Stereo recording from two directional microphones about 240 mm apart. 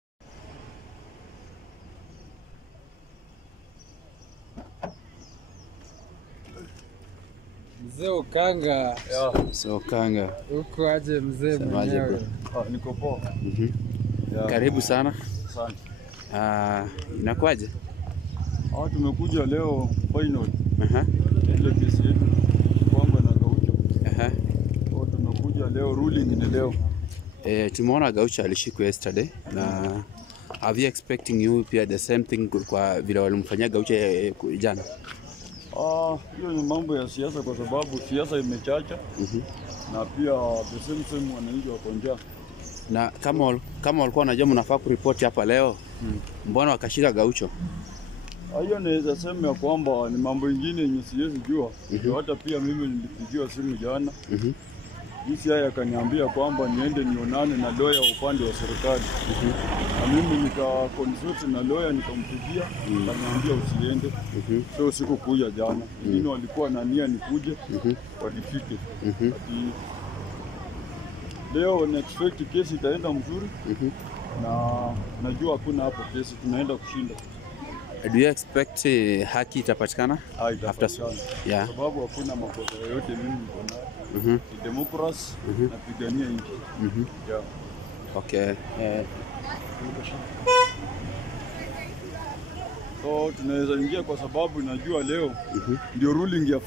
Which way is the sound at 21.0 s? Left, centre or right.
Left.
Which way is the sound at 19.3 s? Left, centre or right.
Centre.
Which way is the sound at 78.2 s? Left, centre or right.
Left.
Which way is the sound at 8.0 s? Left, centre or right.
Right.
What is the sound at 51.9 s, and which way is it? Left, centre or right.
Speech, left.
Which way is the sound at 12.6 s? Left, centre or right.
Centre.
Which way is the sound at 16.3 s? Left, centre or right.
Left.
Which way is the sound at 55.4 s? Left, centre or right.
Centre.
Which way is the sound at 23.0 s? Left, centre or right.
Centre.